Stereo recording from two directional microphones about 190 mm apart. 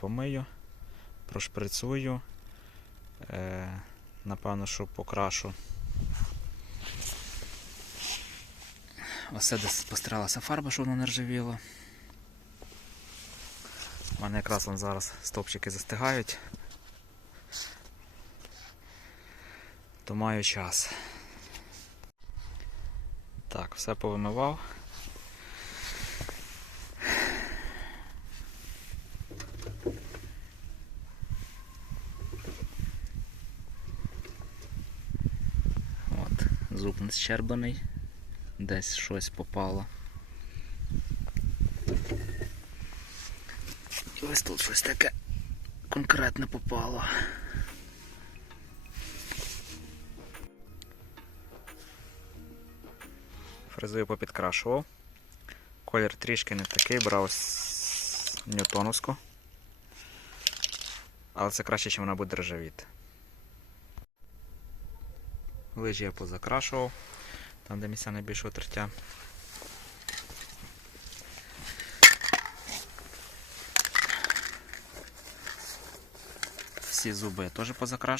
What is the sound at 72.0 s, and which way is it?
Crushing, 20° right (ahead or behind).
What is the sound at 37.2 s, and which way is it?
Speech, centre (ahead or behind).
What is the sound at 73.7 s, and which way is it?
Crushing, 30° right (ahead or behind).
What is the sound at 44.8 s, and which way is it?
Speech, 15° right (ahead or behind).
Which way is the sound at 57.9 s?
30° right (ahead or behind).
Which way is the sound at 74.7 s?
15° right (ahead or behind).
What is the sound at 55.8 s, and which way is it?
Speech, centre (ahead or behind).